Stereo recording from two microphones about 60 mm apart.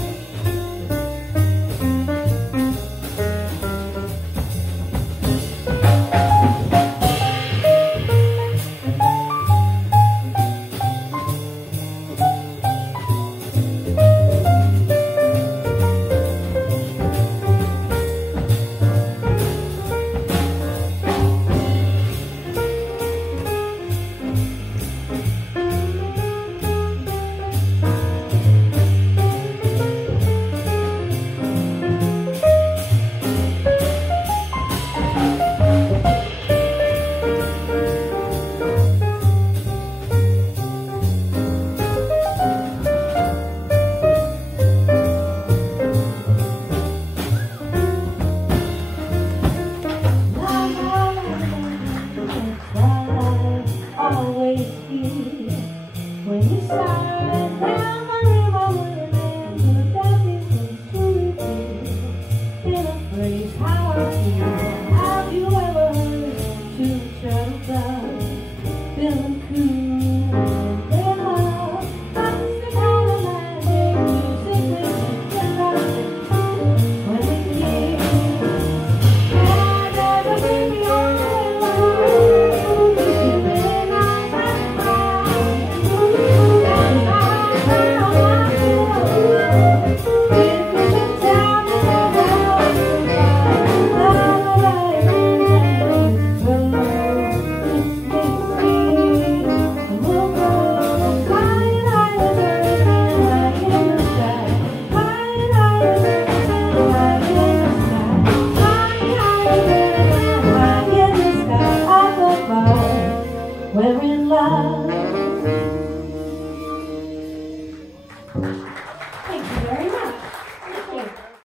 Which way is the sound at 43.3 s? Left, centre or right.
Left.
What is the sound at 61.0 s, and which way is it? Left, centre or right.
Music, centre.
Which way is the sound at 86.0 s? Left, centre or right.
Centre.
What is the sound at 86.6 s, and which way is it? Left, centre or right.
Music, right.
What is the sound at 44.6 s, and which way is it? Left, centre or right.
Music, left.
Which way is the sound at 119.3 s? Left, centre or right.
Centre.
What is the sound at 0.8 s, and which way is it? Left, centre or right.
Music, left.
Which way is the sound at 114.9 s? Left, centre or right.
Right.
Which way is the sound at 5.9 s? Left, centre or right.
Centre.